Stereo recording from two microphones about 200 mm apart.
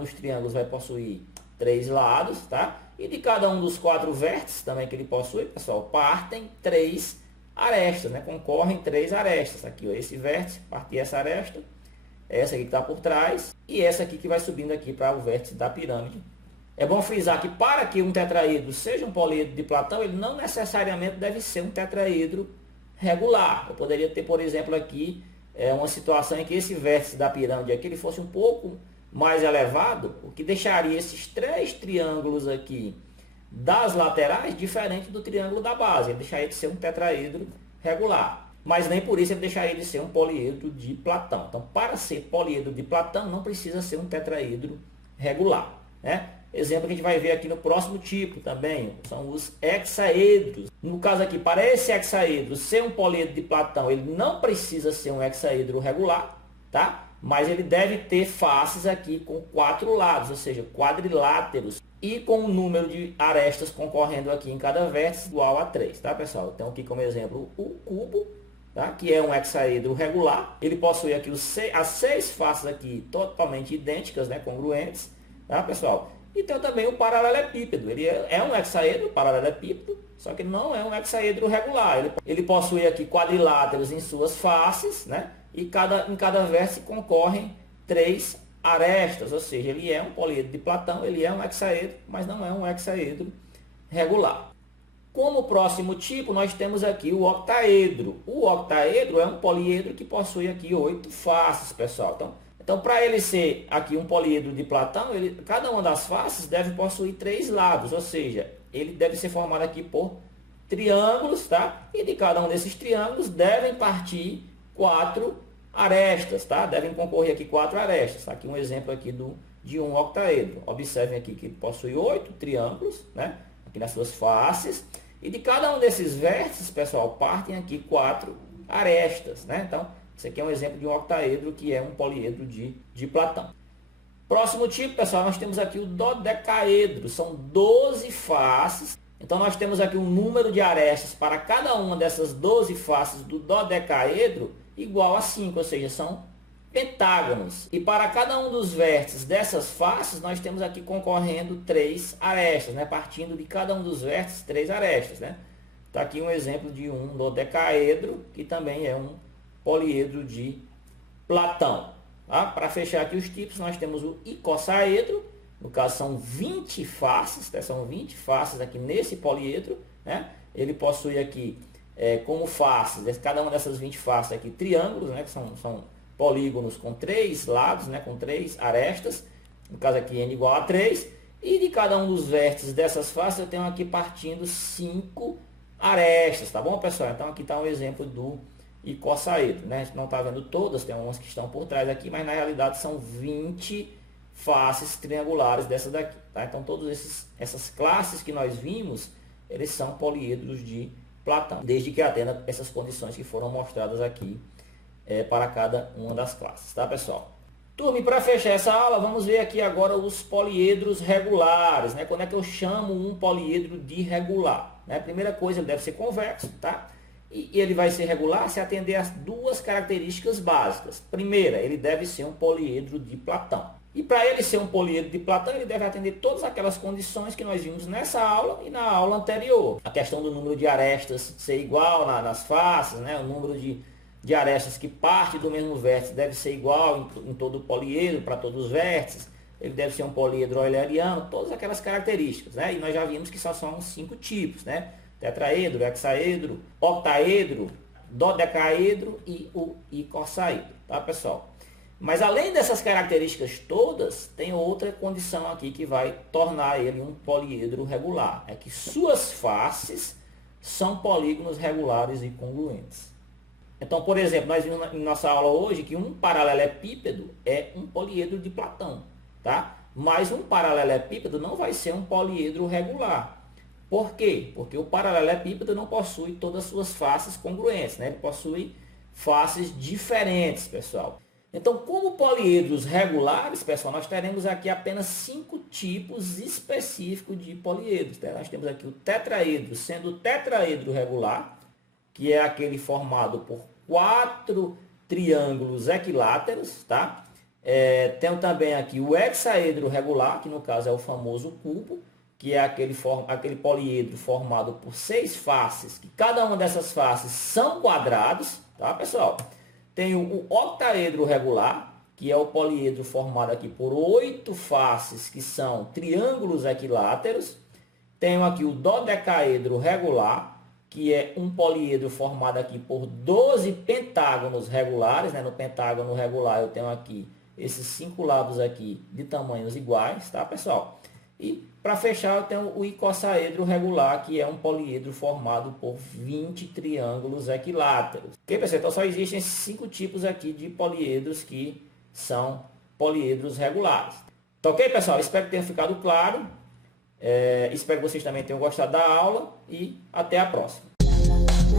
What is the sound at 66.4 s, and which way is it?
Speech, 45° left (ahead or behind).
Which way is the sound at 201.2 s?
55° left (ahead or behind).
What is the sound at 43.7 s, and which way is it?
Speech, 55° left (ahead or behind).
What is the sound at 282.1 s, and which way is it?
Speech, 55° left (ahead or behind).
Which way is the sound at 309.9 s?
55° left (ahead or behind).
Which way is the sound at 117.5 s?
55° left (ahead or behind).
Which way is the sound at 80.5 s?
60° left (ahead or behind).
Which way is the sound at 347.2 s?
55° left (ahead or behind).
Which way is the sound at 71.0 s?
55° left (ahead or behind).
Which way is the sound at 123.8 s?
60° left (ahead or behind).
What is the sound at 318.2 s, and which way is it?
Speech, 60° left (ahead or behind).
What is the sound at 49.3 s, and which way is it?
Speech, 60° left (ahead or behind).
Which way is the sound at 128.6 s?
60° left (ahead or behind).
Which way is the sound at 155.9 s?
50° left (ahead or behind).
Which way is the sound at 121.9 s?
55° left (ahead or behind).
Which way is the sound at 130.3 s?
55° left (ahead or behind).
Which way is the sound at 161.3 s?
60° left (ahead or behind).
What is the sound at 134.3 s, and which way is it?
Speech, 55° left (ahead or behind).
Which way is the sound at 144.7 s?
60° left (ahead or behind).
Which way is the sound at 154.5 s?
60° left (ahead or behind).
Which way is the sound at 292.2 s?
55° left (ahead or behind).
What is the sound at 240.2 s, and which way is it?
Speech, 55° left (ahead or behind).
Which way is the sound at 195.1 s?
55° left (ahead or behind).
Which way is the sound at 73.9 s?
55° left (ahead or behind).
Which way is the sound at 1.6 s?
55° left (ahead or behind).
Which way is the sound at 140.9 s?
55° left (ahead or behind).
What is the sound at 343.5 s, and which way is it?
Speech, 55° left (ahead or behind).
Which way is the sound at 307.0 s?
60° left (ahead or behind).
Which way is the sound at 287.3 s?
50° left (ahead or behind).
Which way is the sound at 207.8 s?
60° left (ahead or behind).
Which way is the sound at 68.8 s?
55° left (ahead or behind).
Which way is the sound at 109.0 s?
60° left (ahead or behind).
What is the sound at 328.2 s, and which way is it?
Speech, 60° left (ahead or behind).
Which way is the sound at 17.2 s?
55° left (ahead or behind).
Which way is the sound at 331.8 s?
60° left (ahead or behind).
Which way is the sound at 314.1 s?
55° left (ahead or behind).